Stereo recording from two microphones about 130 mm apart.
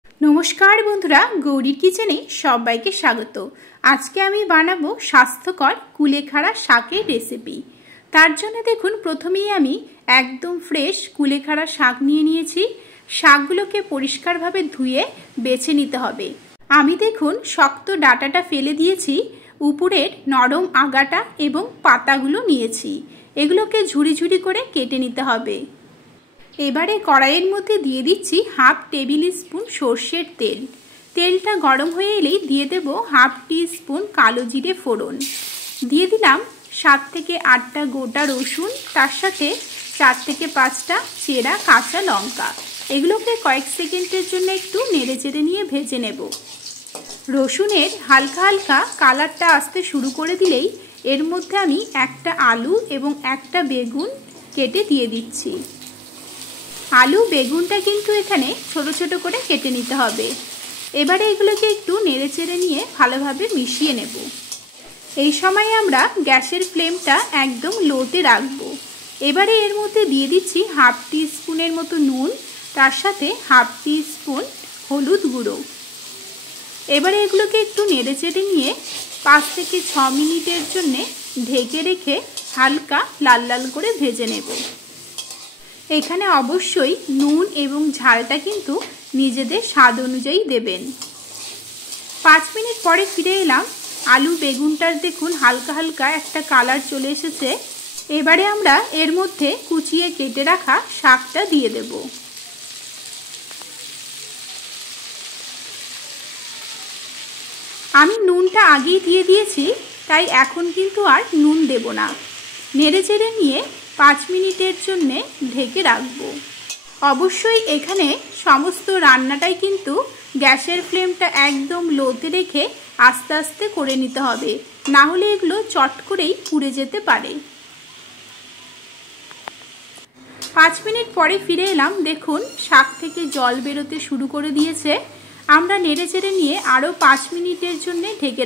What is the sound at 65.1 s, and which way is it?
Speech, 20° left (ahead or behind).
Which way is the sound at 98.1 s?
20° left (ahead or behind).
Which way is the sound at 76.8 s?
15° left (ahead or behind).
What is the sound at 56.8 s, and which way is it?
Speech, 20° left (ahead or behind).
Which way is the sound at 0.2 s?
20° left (ahead or behind).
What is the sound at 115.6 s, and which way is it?
Speech, 20° left (ahead or behind).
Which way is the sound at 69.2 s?
20° left (ahead or behind).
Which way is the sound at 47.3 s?
20° left (ahead or behind).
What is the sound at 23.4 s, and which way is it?
Speech, 15° left (ahead or behind).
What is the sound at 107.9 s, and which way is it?
Speech, 20° left (ahead or behind).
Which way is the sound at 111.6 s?
20° left (ahead or behind).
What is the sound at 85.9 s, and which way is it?
Speech, 25° left (ahead or behind).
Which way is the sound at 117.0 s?
20° left (ahead or behind).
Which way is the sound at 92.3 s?
20° left (ahead or behind).